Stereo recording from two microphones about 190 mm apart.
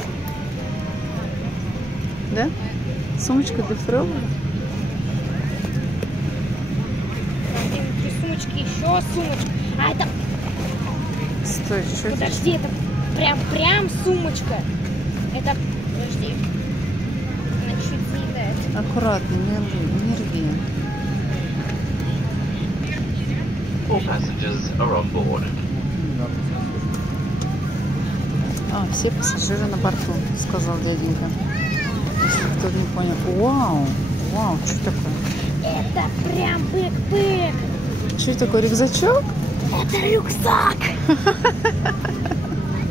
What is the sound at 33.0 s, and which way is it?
Speech, 20° left (ahead or behind).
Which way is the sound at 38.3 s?
20° left (ahead or behind).